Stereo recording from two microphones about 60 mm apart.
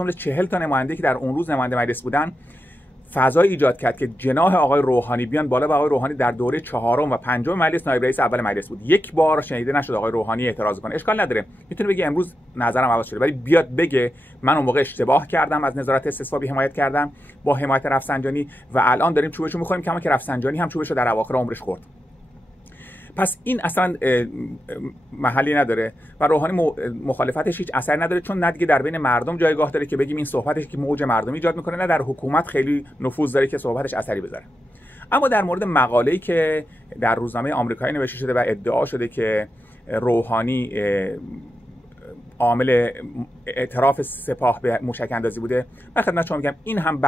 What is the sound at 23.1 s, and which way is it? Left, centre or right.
A man's voice, left.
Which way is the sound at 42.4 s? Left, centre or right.
Left.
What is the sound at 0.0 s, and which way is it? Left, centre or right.
A man's voice, left.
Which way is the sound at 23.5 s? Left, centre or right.
Left.